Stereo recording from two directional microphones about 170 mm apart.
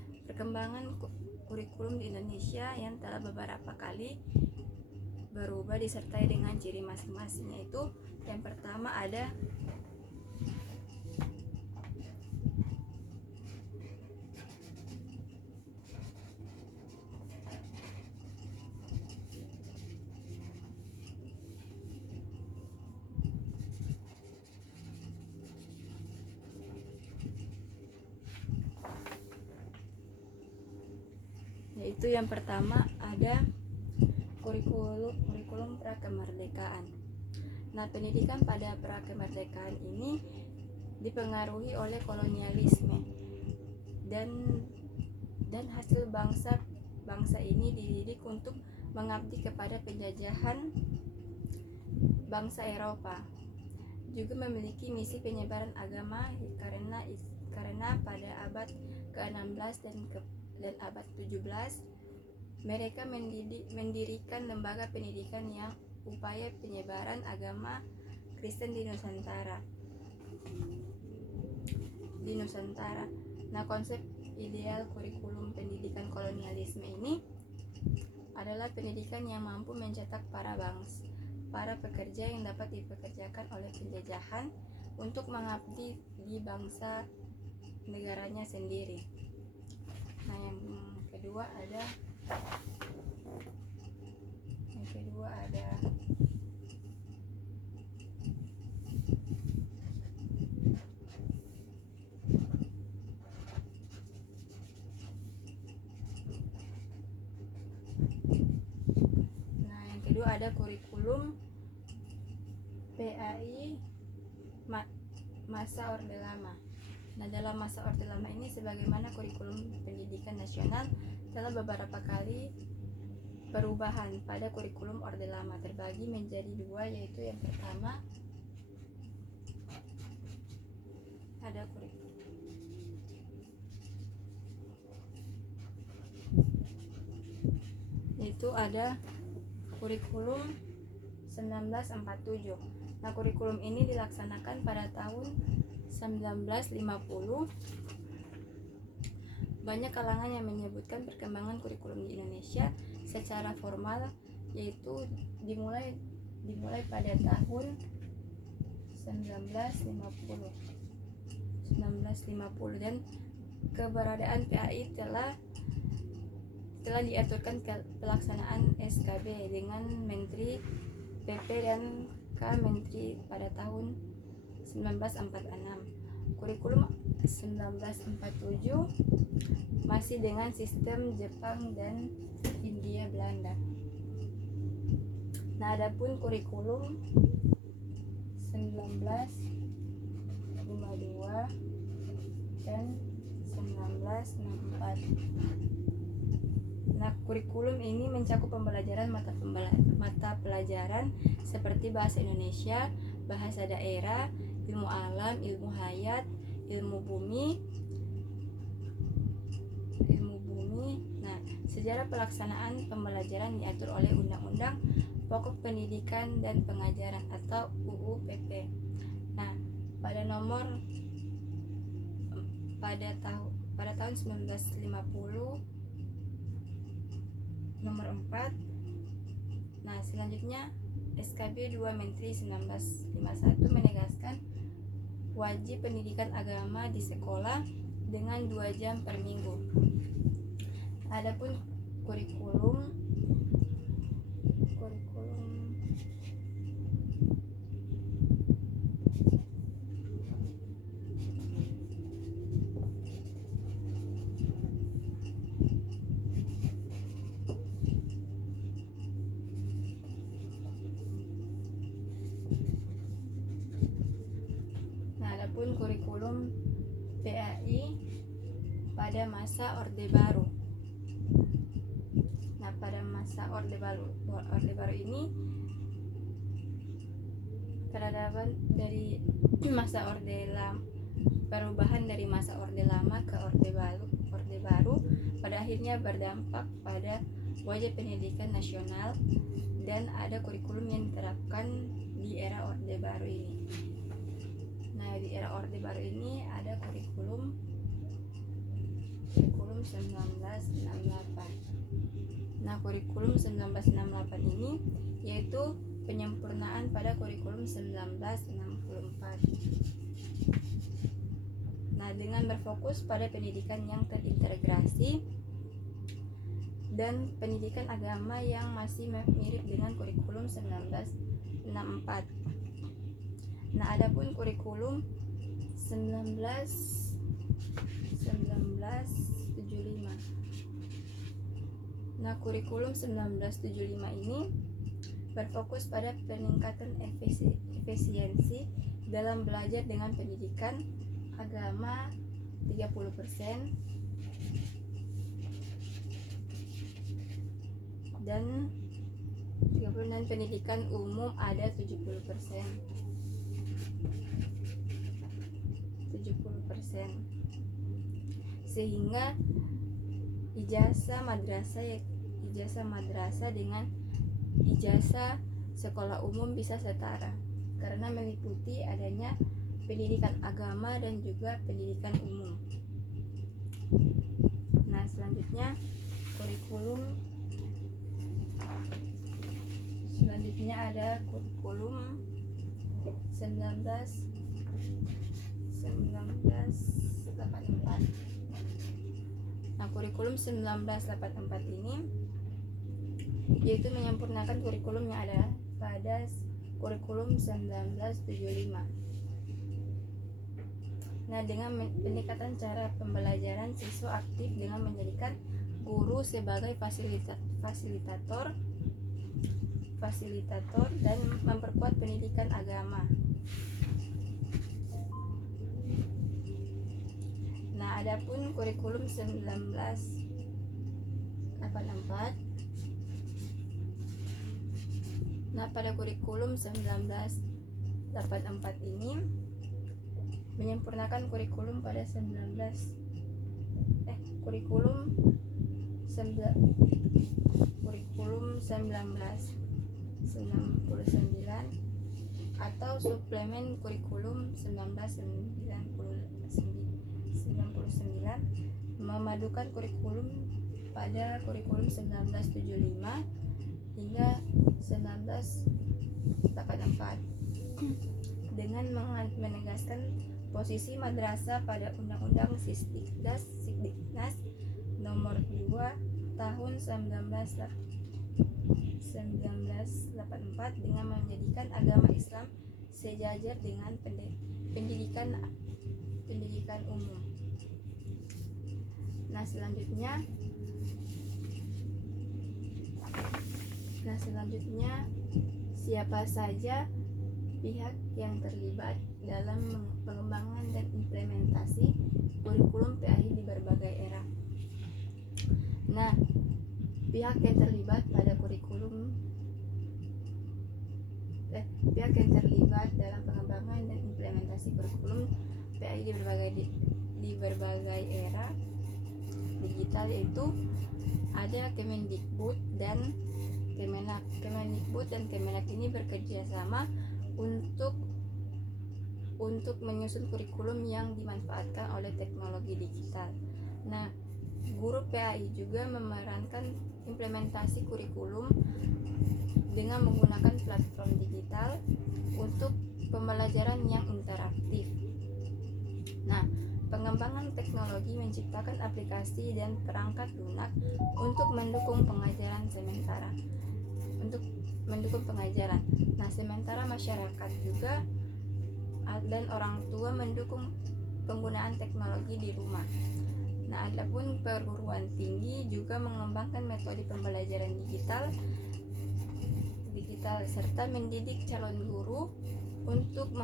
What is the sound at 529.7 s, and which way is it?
Speech, 25° left (ahead or behind).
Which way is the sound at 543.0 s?
25° left (ahead or behind).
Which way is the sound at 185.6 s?
20° left (ahead or behind).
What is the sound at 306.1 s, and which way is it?
A woman's voice, 25° left (ahead or behind).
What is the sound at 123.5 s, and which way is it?
A woman's voice, 20° left (ahead or behind).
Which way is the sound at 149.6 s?
30° left (ahead or behind).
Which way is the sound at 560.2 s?
25° left (ahead or behind).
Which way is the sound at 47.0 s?
20° left (ahead or behind).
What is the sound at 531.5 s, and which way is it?
Speech, 20° left (ahead or behind).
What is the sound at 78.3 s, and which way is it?
A woman's voice, 20° left (ahead or behind).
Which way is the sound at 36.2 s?
25° left (ahead or behind).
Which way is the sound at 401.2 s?
20° left (ahead or behind).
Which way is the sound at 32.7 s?
25° left (ahead or behind).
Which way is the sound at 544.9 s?
20° left (ahead or behind).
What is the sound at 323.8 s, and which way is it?
Speech, 15° left (ahead or behind).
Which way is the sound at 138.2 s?
30° left (ahead or behind).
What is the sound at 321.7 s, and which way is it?
A woman's voice, 20° left (ahead or behind).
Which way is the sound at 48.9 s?
20° left (ahead or behind).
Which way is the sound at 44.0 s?
15° left (ahead or behind).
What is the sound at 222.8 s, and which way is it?
A woman's voice, 30° left (ahead or behind).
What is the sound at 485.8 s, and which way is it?
A woman's voice, 20° left (ahead or behind).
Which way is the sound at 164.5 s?
30° left (ahead or behind).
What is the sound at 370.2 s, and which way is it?
A woman's voice, 20° left (ahead or behind).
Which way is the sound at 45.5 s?
25° left (ahead or behind).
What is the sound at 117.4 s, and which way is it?
A woman's voice, 25° left (ahead or behind).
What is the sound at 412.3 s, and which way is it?
A woman's voice, 25° left (ahead or behind).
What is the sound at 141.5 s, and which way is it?
A woman's voice, 20° left (ahead or behind).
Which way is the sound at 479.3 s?
20° left (ahead or behind).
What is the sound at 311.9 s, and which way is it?
A woman's voice, 25° left (ahead or behind).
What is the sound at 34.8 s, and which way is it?
A woman's voice, 25° left (ahead or behind).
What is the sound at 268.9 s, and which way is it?
A woman's voice, 25° left (ahead or behind).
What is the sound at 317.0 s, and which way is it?
A woman's voice, 20° left (ahead or behind).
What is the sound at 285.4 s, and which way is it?
A woman's voice, 25° left (ahead or behind).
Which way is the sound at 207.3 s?
25° left (ahead or behind).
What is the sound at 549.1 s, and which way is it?
Speech, 25° left (ahead or behind).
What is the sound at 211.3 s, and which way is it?
A woman's voice, 30° left (ahead or behind).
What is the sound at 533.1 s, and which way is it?
Speech, 20° left (ahead or behind).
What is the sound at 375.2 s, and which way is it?
Speech, 15° left (ahead or behind).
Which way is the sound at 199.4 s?
30° left (ahead or behind).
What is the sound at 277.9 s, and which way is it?
A woman's voice, 15° left (ahead or behind).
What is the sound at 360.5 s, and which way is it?
A woman's voice, 25° left (ahead or behind).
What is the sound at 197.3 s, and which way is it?
A woman's voice, 30° left (ahead or behind).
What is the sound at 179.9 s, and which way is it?
A woman's voice, 25° left (ahead or behind).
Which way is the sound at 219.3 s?
30° left (ahead or behind).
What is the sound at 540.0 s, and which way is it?
Music, 25° left (ahead or behind).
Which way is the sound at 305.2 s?
20° left (ahead or behind).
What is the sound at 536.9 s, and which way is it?
Speech, 25° left (ahead or behind).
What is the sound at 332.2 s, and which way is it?
A woman's voice, 25° left (ahead or behind).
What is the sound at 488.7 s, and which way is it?
Speech, 20° left (ahead or behind).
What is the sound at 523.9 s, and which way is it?
Speech, 20° left (ahead or behind).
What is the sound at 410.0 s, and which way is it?
A woman's voice, 20° left (ahead or behind).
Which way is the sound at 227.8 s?
30° left (ahead or behind).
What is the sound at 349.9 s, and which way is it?
A woman's voice, 20° left (ahead or behind).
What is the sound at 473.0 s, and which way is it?
A woman's voice, 20° left (ahead or behind).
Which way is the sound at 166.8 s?
30° left (ahead or behind).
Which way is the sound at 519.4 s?
20° left (ahead or behind).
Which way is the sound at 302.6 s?
20° left (ahead or behind).